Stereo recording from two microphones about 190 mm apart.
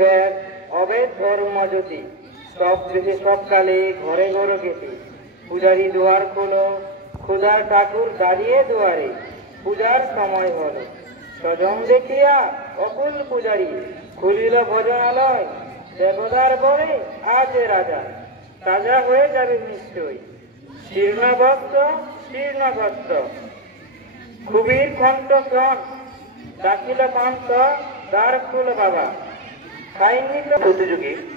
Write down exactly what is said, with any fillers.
অবেদ ধর্ম জ্যোতি সব দেশে সবকালে ঘরে ঘরে গেতি পূজারি দুয়ার খোলো ক্ষুধার ঠাকুর দাঁড়িয়ে দুয়ারে পূজার সময় হলো সজম দেখিয়া অকুল পূজারি খুলিল ভোজনালয় দেবদার বলে আজ রাজা তাজা হয়ে যাবে নিশ্চয় শীর্ণ বস্ত্র শীর্ণ বস্ত্র খুবির কণ্ঠ শোন ডাকিল পান্ত দ্বার খুল বাবা খাইনি প্রতিযোগী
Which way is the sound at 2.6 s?
45° right (ahead or behind).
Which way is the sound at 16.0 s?
45° right (ahead or behind).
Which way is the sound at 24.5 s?
50° right (ahead or behind).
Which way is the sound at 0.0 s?
45° right (ahead or behind).